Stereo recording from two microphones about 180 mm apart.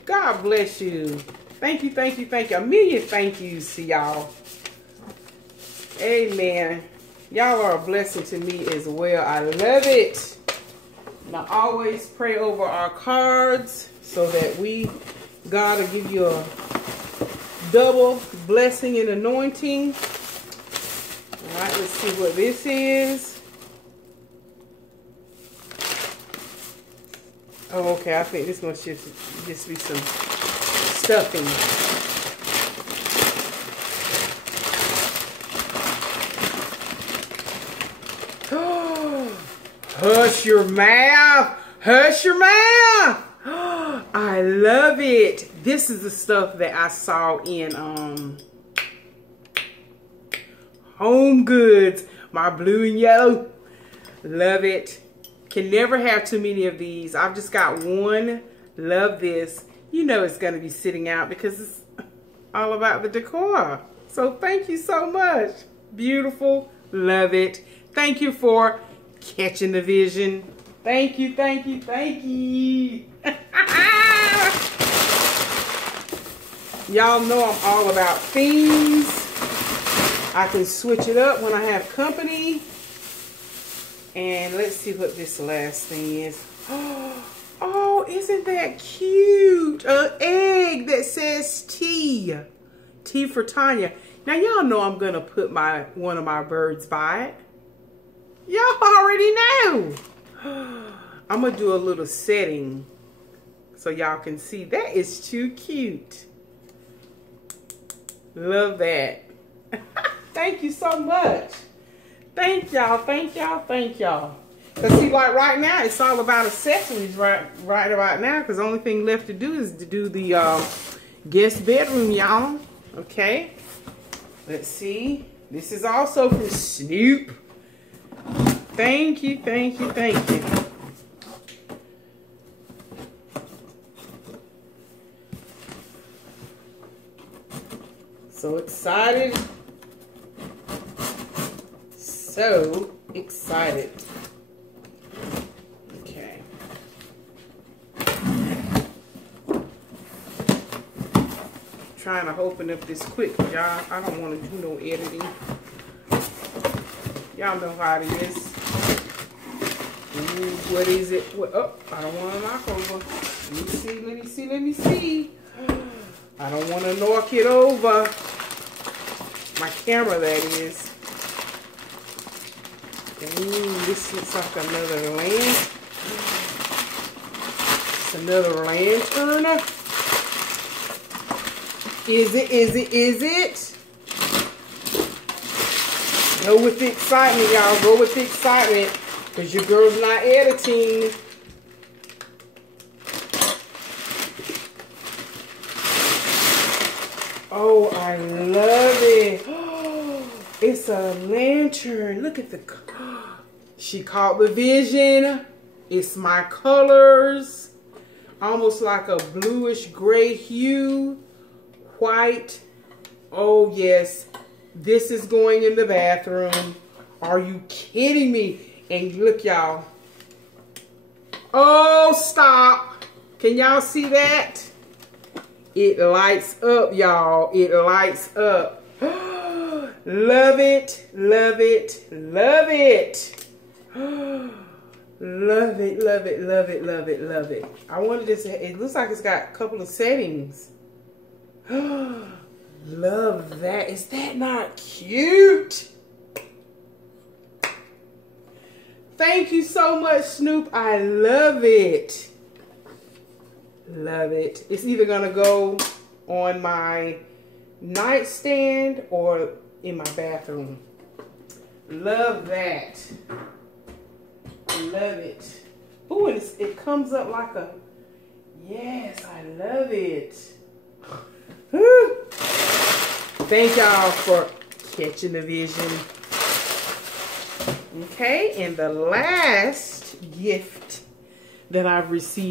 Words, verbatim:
God bless you. Thank you, thank you, thank you. A million thank yous to y'all. Amen. Y'all are a blessing to me as well. I love it. And I always pray over our cards so that we, God will give you a double blessing and anointing. All right, let's see what this is. Oh, okay. I think this must just, just be some stuffing. Hush your mouth. Hush your mouth. I love it. This is the stuff that I saw in um Home Goods. My blue and yellow. Love it. Can never have too many of these. I've just got one. Love this. You know it's going to be sitting out because it's all about the decor. So thank you so much. Beautiful. Love it. Thank you for catching the vision. Thank you, thank you, thank you. Y'all know I'm all about themes. I can switch it up when I have company. And let's see what this last thing is. Oh, isn't that cute? An egg that says T. T for Tanya. Now y'all know I'm gonna put my one of my birds by it. Y'all already know. I'm gonna do a little setting so y'all can see. That is too cute. Love that. Thank you so much. Thank y'all, thank y'all, thank y'all. Cause see, like right now, it's all about accessories right right about now. Cause the only thing left to do is to do the uh, guest bedroom, y'all. Okay. Let's see. This is also from Snoop. Thank you, thank you, thank you. So excited. So excited. Okay. Trying to open up this quick, y'all. I don't want to do no editing. Y'all know how it is. Ooh, what is it? What, oh, I don't want to knock over. Let me see, let me see, let me see. I don't want to knock it over. My camera, that is. Ooh, this looks like another lantern. It's another lantern. Is it, is it, is it? Go with the excitement, y'all. Go with the excitement. Because your girl's not editing. Oh, I love it. It's a lantern. Look at the... She caught the vision. It's my colors. Almost like a bluish gray hue. White. Oh, yes. This is going in the bathroom. Are you kidding me? And look, y'all. Oh, stop. Can y'all see that? It lights up, y'all. It lights up. Love it. Love it. Love it. Love it. Love it. Love it. Love it. Love it. I wanted this. It looks like it's got a couple of settings. Love that. Is that not cute? Thank you so much, Snoop. I love it. Love it. It's either going to go on my nightstand or in my bathroom. Love that. Love it. Ooh, and it's, it comes up like a... Yes, I love it. Thank y'all for catching the vision. Okay, and the last gift that I've received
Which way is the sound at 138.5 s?
35° left (ahead or behind).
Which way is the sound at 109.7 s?
10° left (ahead or behind).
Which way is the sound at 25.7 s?
15° left (ahead or behind).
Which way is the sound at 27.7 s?
15° left (ahead or behind).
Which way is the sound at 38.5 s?
15° left (ahead or behind).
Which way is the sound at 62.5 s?
5° left (ahead or behind).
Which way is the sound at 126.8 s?
10° right (ahead or behind).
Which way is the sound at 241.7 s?
20° left (ahead or behind).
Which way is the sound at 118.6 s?
5° right (ahead or behind).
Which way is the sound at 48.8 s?
5° left (ahead or behind).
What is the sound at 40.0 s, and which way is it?
Speech, 10° left (ahead or behind).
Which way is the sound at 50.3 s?
5° left (ahead or behind).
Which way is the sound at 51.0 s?
5° left (ahead or behind).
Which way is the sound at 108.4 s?
10° left (ahead or behind).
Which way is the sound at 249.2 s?
25° left (ahead or behind).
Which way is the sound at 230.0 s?
15° left (ahead or behind).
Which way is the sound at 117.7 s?
15° left (ahead or behind).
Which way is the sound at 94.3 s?
10° left (ahead or behind).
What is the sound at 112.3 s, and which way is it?
Speech, 10° left (ahead or behind).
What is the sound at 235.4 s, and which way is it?
A man's voice, 20° left (ahead or behind).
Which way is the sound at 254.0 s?
25° left (ahead or behind).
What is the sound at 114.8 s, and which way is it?
Speech, 20° left (ahead or behind).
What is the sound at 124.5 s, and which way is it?
Speech, 5° left (ahead or behind).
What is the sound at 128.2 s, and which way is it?
Speech, 5° left (ahead or behind).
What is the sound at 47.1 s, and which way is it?
Speech, 5° left (ahead or behind).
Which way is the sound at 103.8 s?
5° right (ahead or behind).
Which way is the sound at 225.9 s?
25° left (ahead or behind).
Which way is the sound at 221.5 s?
25° left (ahead or behind).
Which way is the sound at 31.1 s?
15° left (ahead or behind).